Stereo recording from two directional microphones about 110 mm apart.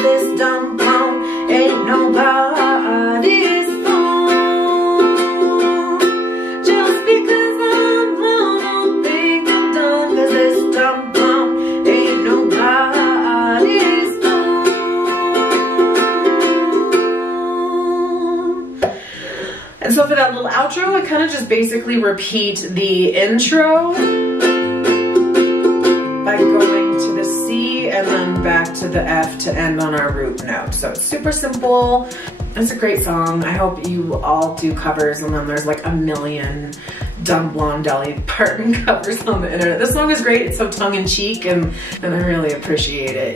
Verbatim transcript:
this dumb clown ain't nobody's fool. Just because I'm clown, don't think I'm done, cause this dumb clown ain't nobody's fool. And so for that little outro, I kind of just basically repeat the intro by going to the C and then back to the F to end on our root note. So it's super simple. It's a great song. I hope you all do covers, and then there's like a million Dumb Blonde Dolly Parton covers on the internet. This song is great. It's so tongue-in-cheek, and, and I really appreciate it.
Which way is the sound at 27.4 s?
15° left (ahead or behind).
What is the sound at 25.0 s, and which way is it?
Music, 15° left (ahead or behind).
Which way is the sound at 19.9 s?
15° left (ahead or behind).